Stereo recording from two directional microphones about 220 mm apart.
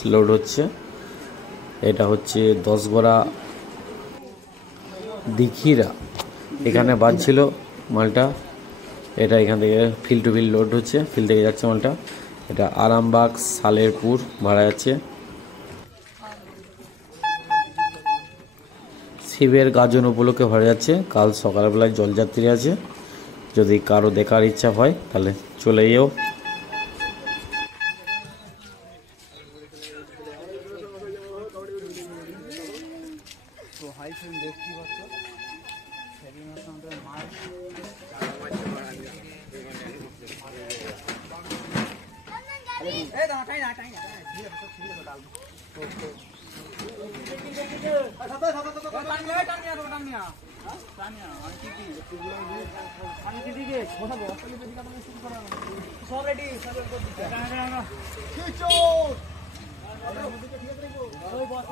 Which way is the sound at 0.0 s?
20° left (ahead or behind).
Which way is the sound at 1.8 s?
20° left (ahead or behind).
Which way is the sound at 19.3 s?
25° left (ahead or behind).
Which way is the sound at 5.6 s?
20° left (ahead or behind).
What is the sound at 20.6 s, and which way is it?
Speech, 25° left (ahead or behind).